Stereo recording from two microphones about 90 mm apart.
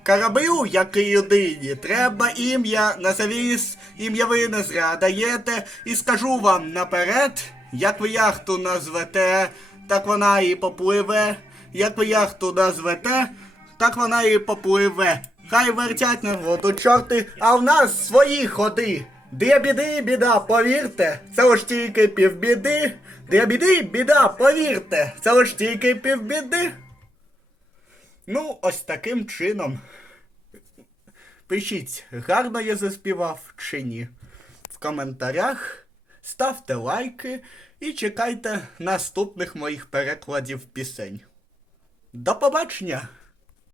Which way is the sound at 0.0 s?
5° right (ahead or behind).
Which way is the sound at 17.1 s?
20° right (ahead or behind).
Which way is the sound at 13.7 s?
5° left (ahead or behind).